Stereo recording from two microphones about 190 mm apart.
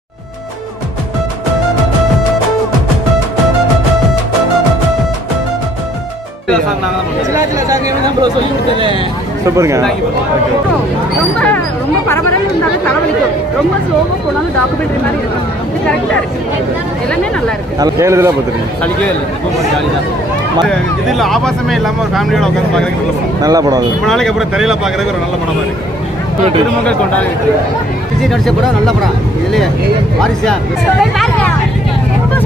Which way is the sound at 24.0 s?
Centre (ahead or behind).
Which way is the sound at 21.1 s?
Centre (ahead or behind).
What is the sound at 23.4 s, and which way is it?
Speech, 20° right (ahead or behind).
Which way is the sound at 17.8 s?
15° right (ahead or behind).